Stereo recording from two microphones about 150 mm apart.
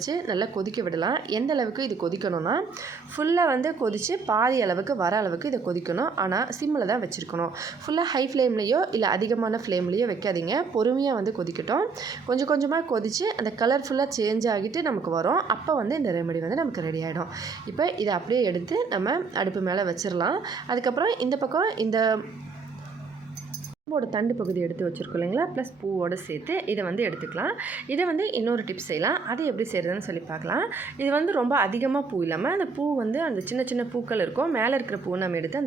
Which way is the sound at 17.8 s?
25° right (ahead or behind).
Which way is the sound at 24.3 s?
15° right (ahead or behind).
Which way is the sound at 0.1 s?
25° right (ahead or behind).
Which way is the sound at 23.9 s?
30° right (ahead or behind).